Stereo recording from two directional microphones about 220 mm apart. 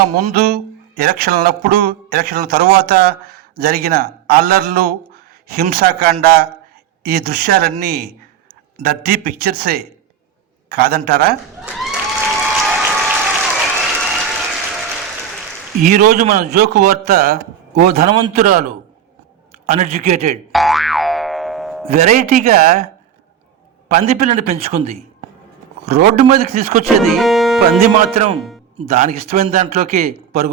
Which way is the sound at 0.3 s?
45° right (ahead or behind).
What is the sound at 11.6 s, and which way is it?
Applause, centre (ahead or behind).